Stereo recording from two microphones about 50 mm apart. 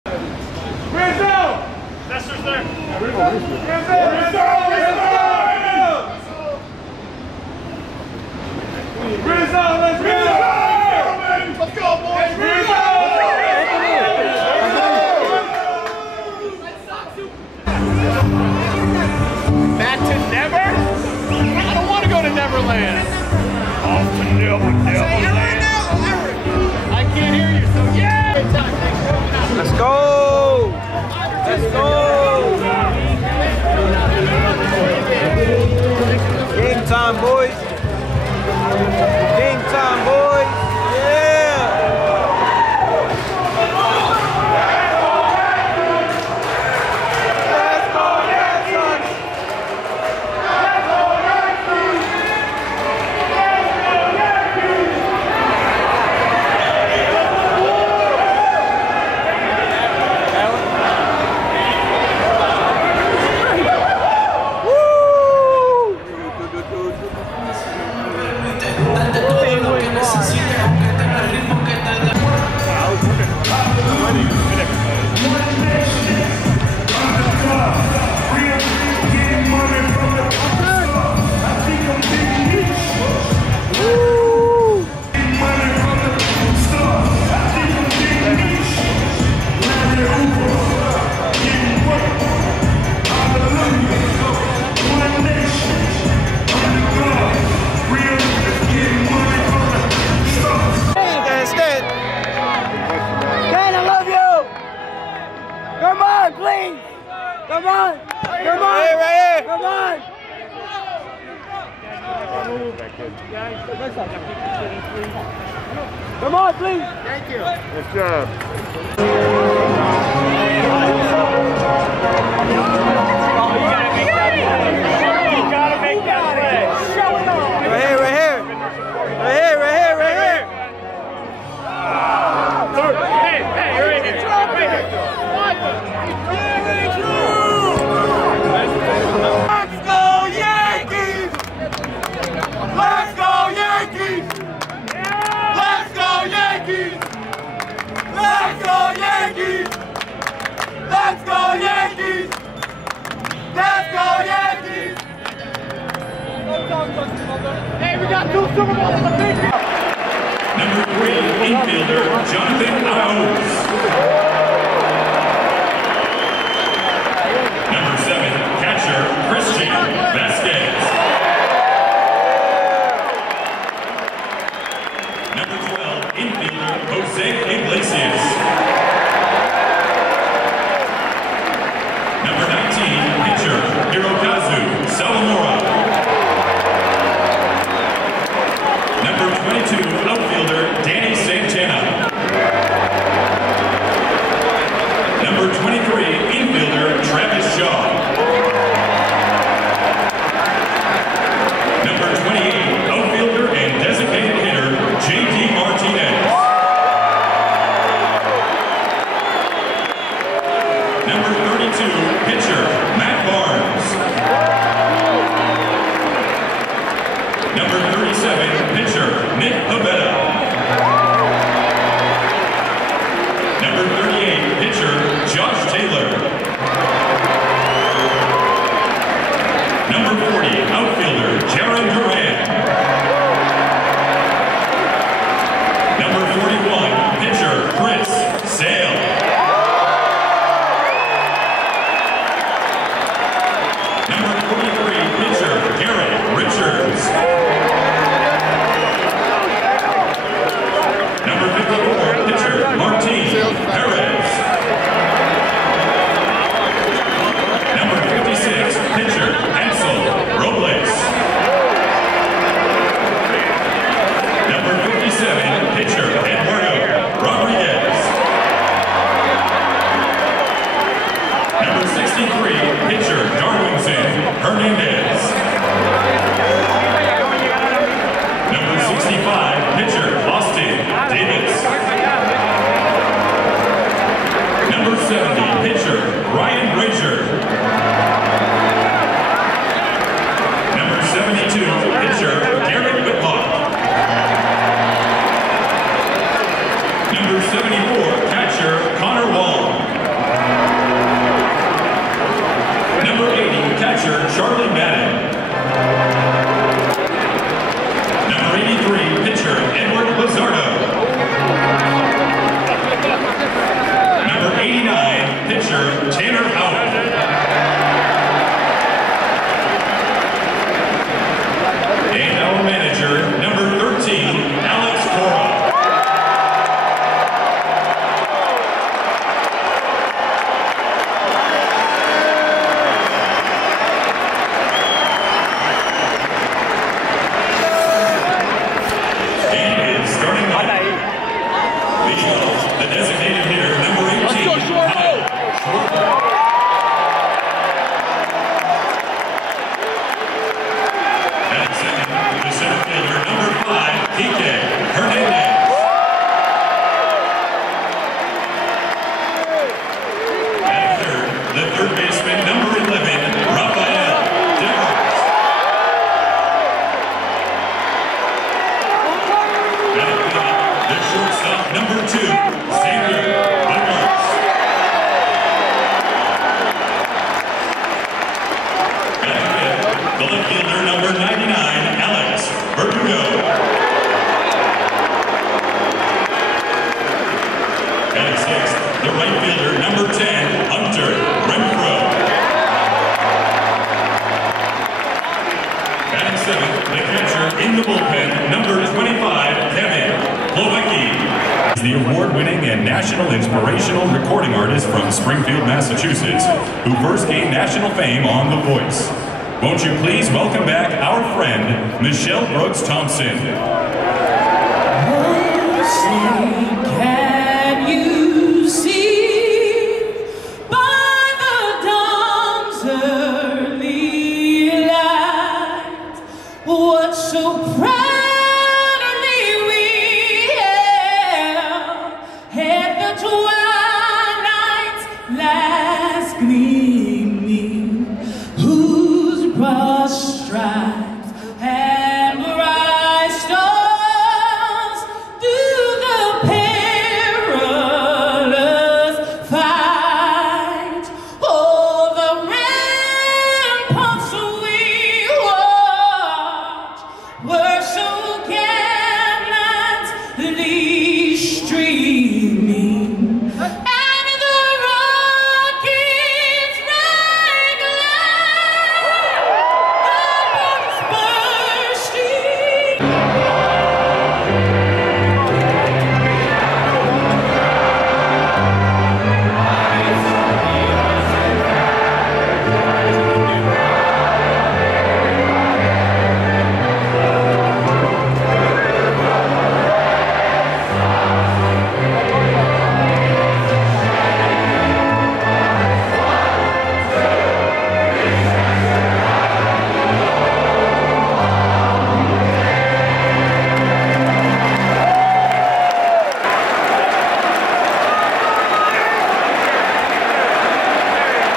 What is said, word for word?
Nestor's there. Rizzo, let's go! Let's go, boys! Rizzo! Back to Never? I don't want to go to Neverland. Off to Never, Neverland. I can't hear you, so yeah! Let's go! Let's go! Game time, boys! Game time, boys! Yeah! Let's go, Yankees! Let's go, Yankees! Come on! Come on! Come on! Hey, right here! Come on! Come on, please! Thank you! Good job! Oh, you gotta make that play! You gotta make that play! Right here, right here! Right here, right here, right here! Hey, hey, you're right here! Right here! What? Let's go Yankees! Let's go Yankees! Let's go Yankees! Let's go Yankees! Let's go Yankees! Let's go Yankees! Hey, we got two Super Bowls in the big game! Number three, infielder Jonathan Ives. Number seven, catcher Christian Vasquez. Number twelve, infielder Jose Iglesias. Number nineteen, pitcher Hirokazu Sawamura. Number twenty-two, outfielder Danny Santana. Number twenty-three, infielder Travis Shaw. Number twenty-eight, outfielder and designated hitter J D Martinez. Number thirty-two, pitcher Matt Barnes. Number thirty-seven, pitcher Nick Pavetta. Number thirty-eight, pitcher Josh Taylor. Number forty, outfielder Jaron Duran. Number forty-one, pitcher Chris Sale. Number forty-three, pitcher Garrett Richards. Number fifty-four, pitcher Martin Perez. Number fifty-six, pitcher Ansel Robles. Number fifty-seven, pitcher Eduardo Rodriguez. Number sixty-three, pitcher Darwinson Hernandez. Number sixty-five, pitcher Austin Davis. Number seventy, pitcher Ryan Brazier. Number seventy-two, pitcher Garrett Whitlock. Number seventy-four, catcher Connor Wall. Number eighty, catcher Charlie Madden. Number eighty-three, pitcher Edward Lizardo. Number eighty-nine, pitcher Tanner Howard. And our manager, number thirteen, Alex Cora. The designated hitter, number eighteen, Kyle Schwarber. And second, the center fielder, number five, Kike Hernandez. And third, the third baseman, number eleven, Rafael Devers. And the shortstop, number two, Xavier Bogarts. And the left fielder, number ninety-nine, Alex Verdugo. And sixth, the right fielder, number ten, Hunter Renfro. And seventh, the catcher in the bullpen, number twenty-five, Kevin Plowecki. The award-winning and national inspirational recording artist from Springfield, Massachusetts, who first gained national fame on The Voice. Won't you please welcome back our friend, Michelle Brooks Thompson. Can you see by the dawn's early light what so proud gleaming, whose broad stripes and bright stars through the perilous fight. Oh, the ramparts we watched were so gallantly streaming.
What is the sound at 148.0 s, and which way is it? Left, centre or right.
Battle cry, centre.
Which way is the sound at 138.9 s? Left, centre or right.
Left.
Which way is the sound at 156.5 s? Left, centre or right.
Centre.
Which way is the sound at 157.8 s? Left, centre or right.
Centre.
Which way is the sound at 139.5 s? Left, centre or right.
Centre.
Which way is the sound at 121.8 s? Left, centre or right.
Centre.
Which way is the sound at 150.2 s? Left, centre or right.
Centre.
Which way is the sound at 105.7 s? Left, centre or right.
Left.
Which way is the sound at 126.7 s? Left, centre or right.
Left.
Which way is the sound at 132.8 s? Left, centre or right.
Centre.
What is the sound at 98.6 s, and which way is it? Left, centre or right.
Music, centre.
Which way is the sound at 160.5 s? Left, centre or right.
Right.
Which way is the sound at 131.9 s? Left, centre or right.
Centre.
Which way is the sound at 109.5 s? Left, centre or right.
Left.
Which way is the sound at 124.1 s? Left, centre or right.
Centre.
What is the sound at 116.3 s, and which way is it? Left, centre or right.
Speech, centre.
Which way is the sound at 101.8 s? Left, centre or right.
Centre.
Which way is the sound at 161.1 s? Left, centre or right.
Centre.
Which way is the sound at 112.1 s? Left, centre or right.
Centre.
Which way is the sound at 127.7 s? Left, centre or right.
Centre.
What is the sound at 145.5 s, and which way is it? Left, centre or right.
Crowd, centre.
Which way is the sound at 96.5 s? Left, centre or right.
Centre.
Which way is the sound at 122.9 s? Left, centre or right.
Centre.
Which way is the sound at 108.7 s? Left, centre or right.
Centre.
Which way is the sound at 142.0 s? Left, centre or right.
Centre.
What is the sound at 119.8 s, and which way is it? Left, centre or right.
Music, centre.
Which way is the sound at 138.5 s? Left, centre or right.
Centre.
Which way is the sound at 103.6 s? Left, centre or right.
Left.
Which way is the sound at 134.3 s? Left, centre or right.
Centre.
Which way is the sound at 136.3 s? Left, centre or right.
Centre.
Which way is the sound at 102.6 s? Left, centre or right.
Left.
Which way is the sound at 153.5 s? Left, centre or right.
Centre.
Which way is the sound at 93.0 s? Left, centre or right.
Centre.